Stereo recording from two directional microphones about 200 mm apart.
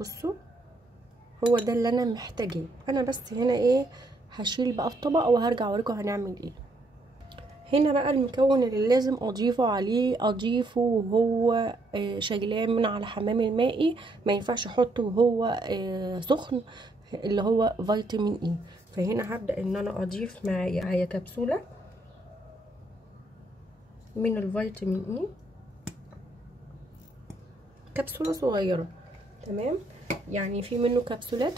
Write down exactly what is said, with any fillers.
بصوا هو ده اللي انا محتاجاه. انا بس هنا ايه هشيل بقى الطبق وهرجع اوريكم هنعمل ايه. هنا بقى المكون اللي لازم اضيفه عليه اضيفه وهو آه شايلاه من على حمام المائي، ما ينفعش احطه وهو آه سخن، اللي هو فيتامين اي. فهنا هبدا ان انا اضيف معايا كبسوله من الفيتامين اي، كبسوله صغيره تمام، يعني في منه كبسولات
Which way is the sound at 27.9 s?
10° right (ahead or behind).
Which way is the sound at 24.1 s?
10° left (ahead or behind).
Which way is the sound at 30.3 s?
30° right (ahead or behind).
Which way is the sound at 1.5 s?
20° right (ahead or behind).